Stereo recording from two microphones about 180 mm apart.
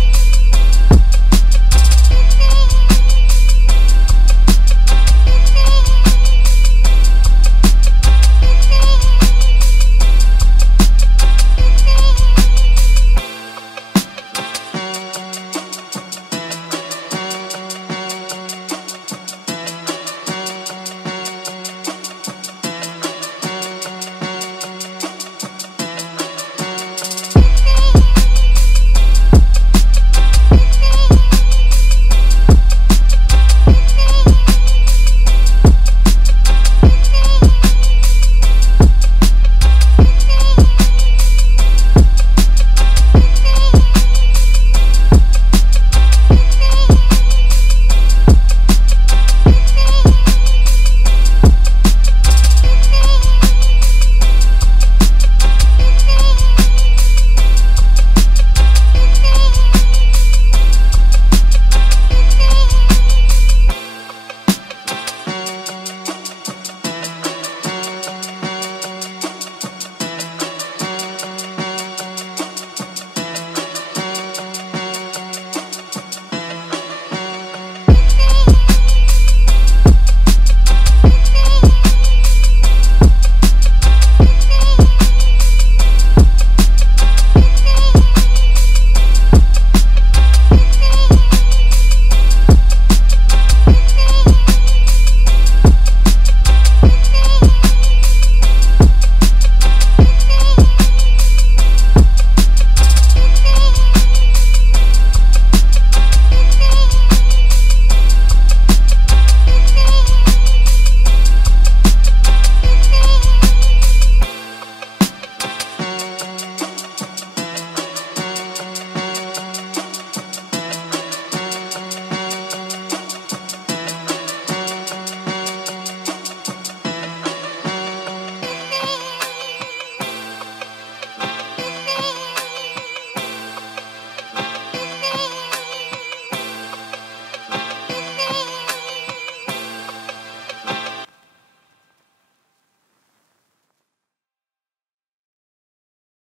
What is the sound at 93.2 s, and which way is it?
Music, centre (ahead or behind).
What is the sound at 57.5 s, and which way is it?
Music, 30° left (ahead or behind).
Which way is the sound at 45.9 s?
Centre (ahead or behind).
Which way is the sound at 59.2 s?
5° left (ahead or behind).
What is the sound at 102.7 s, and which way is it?
Music, 25° left (ahead or behind).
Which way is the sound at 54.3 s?
30° left (ahead or behind).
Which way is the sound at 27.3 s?
5° left (ahead or behind).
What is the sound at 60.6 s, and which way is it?
Music, 30° left (ahead or behind).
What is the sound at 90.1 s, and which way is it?
Music, centre (ahead or behind).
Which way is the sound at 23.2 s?
30° left (ahead or behind).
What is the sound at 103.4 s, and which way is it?
Music, 5° left (ahead or behind).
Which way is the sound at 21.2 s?
30° left (ahead or behind).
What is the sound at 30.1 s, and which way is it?
Music, centre (ahead or behind).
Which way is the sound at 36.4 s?
Centre (ahead or behind).